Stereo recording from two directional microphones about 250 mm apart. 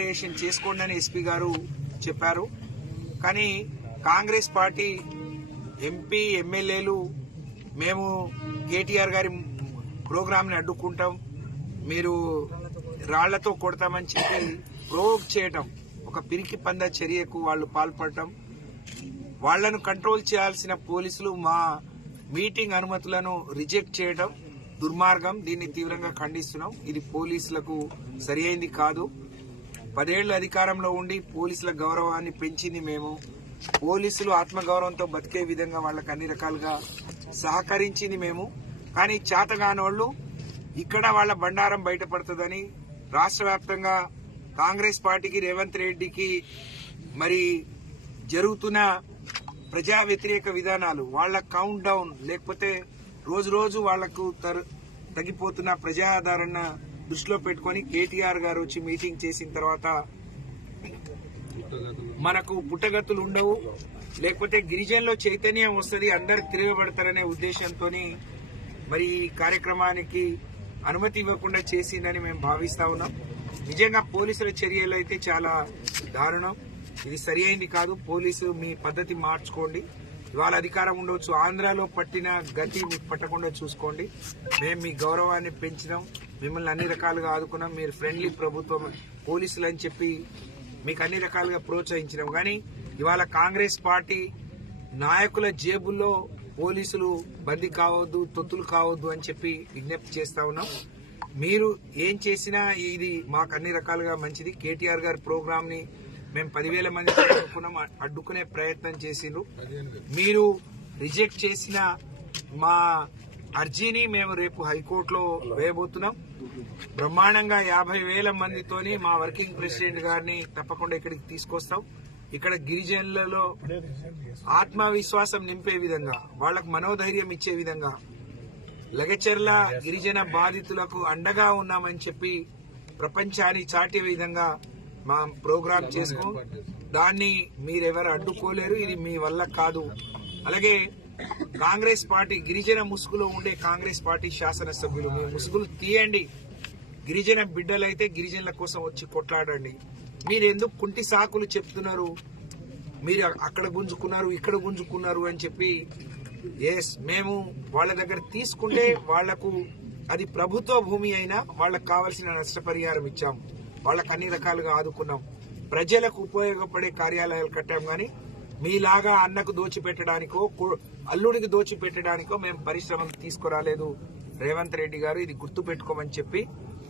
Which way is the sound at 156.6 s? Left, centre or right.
Right.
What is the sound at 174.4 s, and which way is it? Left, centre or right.
Speech, centre.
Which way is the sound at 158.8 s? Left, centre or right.
Right.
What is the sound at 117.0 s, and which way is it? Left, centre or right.
A man's voice, right.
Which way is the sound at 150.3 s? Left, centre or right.
Centre.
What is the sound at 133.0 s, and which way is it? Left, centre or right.
A man's voice, right.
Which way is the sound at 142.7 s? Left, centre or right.
Right.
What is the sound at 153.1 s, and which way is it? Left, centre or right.
A man's voice, right.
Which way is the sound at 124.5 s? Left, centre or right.
Right.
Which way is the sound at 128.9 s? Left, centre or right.
Right.